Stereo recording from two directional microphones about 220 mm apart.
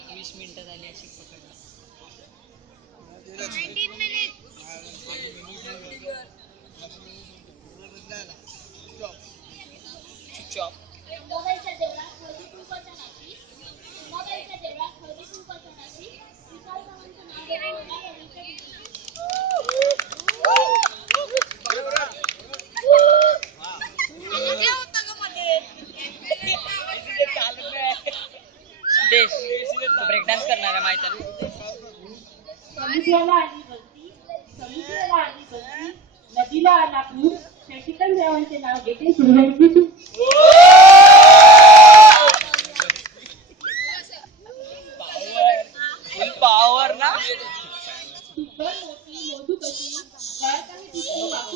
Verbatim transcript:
वीस मिनिटं झाली अशी पकडला. Nineteen minutes. चुपचाप मोबाईलच्या देवळात हळदी कुंकवाच्या नाची मोबाईलच्या देवळात हळदी कुंकवाच्या नाची विशाल सावंत ब्रेक डान्स करणार आहे माहिती आहे. समुद्राला आली बलती समुद्राला आली बलती नदीला आला पूर शशिकांत रावांचे नाव घेते सुरुवाती. फुल पावर ना.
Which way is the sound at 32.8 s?
45° left (ahead or behind).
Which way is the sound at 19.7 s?
15° left (ahead or behind).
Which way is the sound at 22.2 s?
15° left (ahead or behind).